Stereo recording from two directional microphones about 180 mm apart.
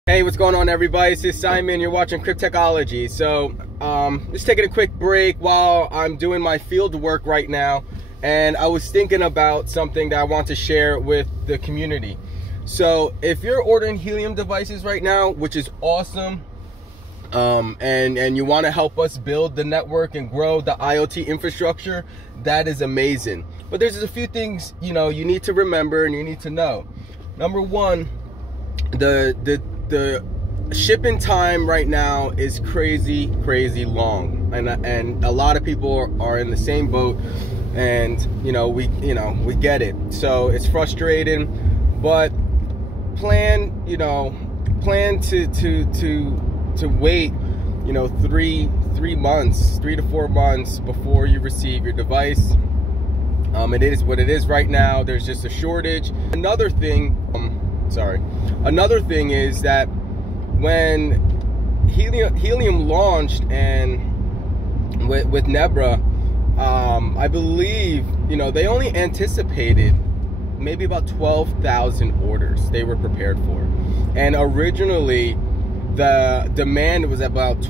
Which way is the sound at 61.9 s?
10° right (ahead or behind).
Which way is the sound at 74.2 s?
10° right (ahead or behind).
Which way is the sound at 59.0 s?
5° right (ahead or behind).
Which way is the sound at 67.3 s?
10° right (ahead or behind).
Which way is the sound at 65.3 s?
45° right (ahead or behind).